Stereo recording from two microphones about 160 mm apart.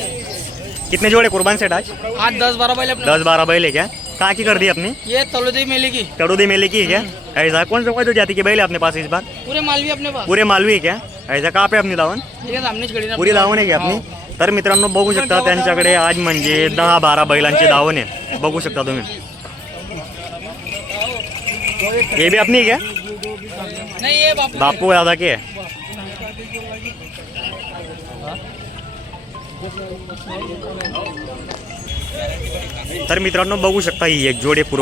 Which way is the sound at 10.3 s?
5° right (ahead or behind).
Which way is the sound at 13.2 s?
20° right (ahead or behind).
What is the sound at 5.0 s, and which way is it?
Speech, 25° right (ahead or behind).